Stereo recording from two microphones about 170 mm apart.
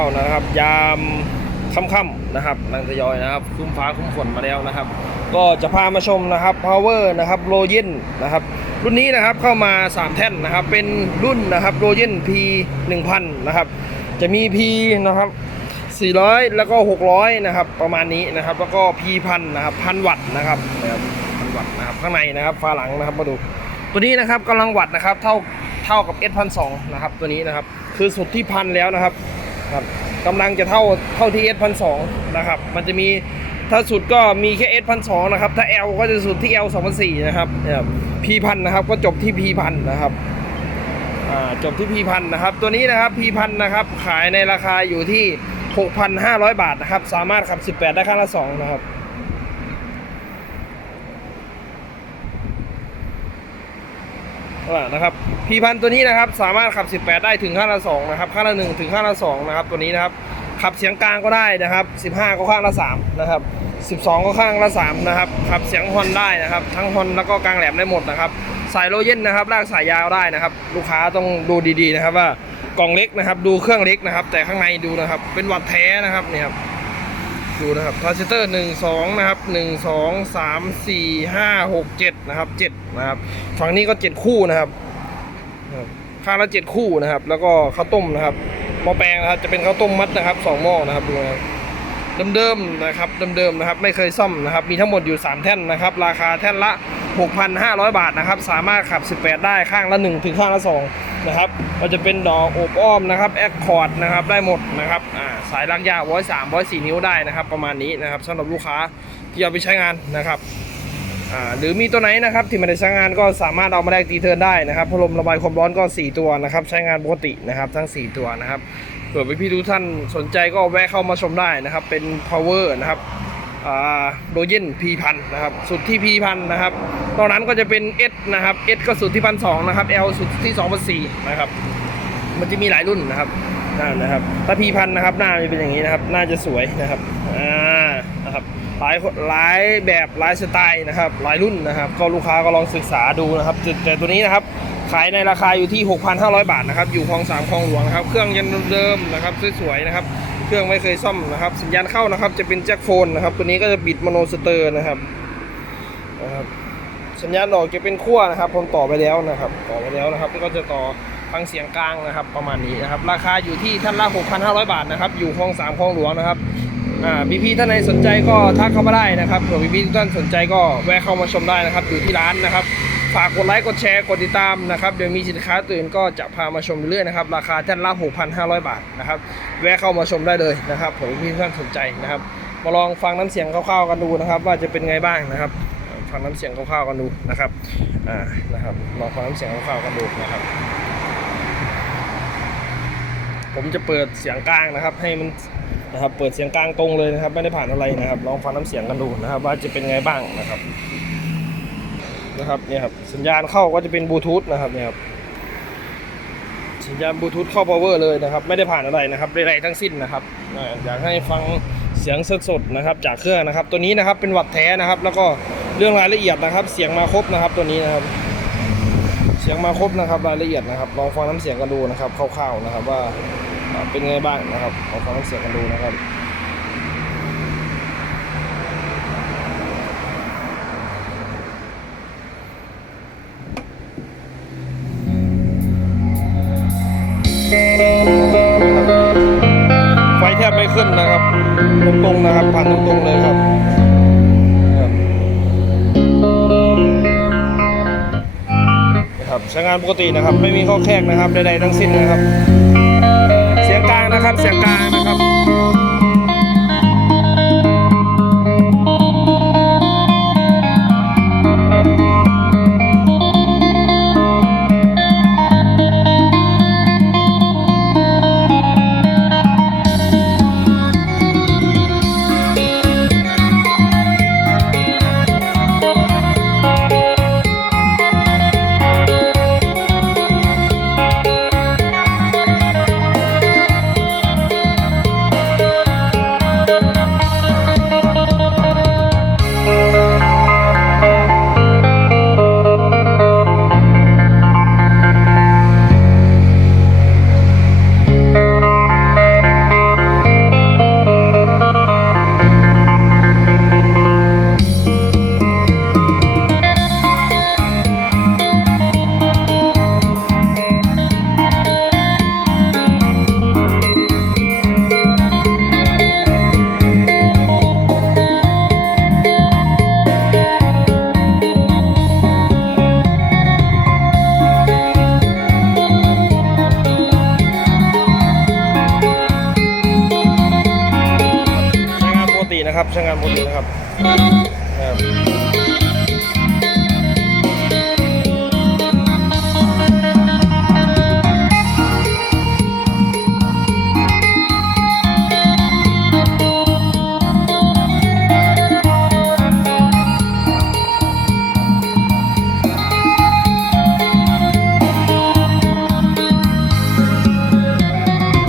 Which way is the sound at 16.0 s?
35° left (ahead or behind).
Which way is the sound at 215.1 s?
35° left (ahead or behind).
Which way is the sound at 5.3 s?
40° left (ahead or behind).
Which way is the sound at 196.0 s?
45° left (ahead or behind).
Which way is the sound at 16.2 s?
15° left (ahead or behind).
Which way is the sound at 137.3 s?
15° left (ahead or behind).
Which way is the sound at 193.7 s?
20° left (ahead or behind).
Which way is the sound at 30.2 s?
20° left (ahead or behind).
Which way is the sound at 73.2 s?
30° left (ahead or behind).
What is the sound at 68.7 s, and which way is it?
Speech, 20° left (ahead or behind).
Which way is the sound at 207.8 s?
25° left (ahead or behind).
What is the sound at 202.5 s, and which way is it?
Speech, 10° left (ahead or behind).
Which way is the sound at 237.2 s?
25° left (ahead or behind).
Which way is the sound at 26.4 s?
20° left (ahead or behind).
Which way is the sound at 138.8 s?
15° left (ahead or behind).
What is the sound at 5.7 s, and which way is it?
Speech, 25° left (ahead or behind).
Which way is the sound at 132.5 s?
15° left (ahead or behind).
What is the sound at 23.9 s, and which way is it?
A man's voice, 20° left (ahead or behind).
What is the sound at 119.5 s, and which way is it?
Speech, 5° left (ahead or behind).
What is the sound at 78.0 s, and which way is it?
Speech, centre (ahead or behind).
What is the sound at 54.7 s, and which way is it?
Speech, 15° left (ahead or behind).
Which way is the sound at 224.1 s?
30° left (ahead or behind).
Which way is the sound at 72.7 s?
45° left (ahead or behind).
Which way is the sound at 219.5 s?
30° left (ahead or behind).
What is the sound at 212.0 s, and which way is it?
Speech, 45° left (ahead or behind).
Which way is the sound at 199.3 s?
15° left (ahead or behind).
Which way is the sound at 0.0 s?
15° left (ahead or behind).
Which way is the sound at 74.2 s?
5° left (ahead or behind).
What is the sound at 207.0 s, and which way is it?
Speech, 5° left (ahead or behind).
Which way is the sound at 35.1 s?
10° left (ahead or behind).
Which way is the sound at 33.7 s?
30° left (ahead or behind).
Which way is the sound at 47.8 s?
45° left (ahead or behind).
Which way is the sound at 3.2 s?
5° left (ahead or behind).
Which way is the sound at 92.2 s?
Centre (ahead or behind).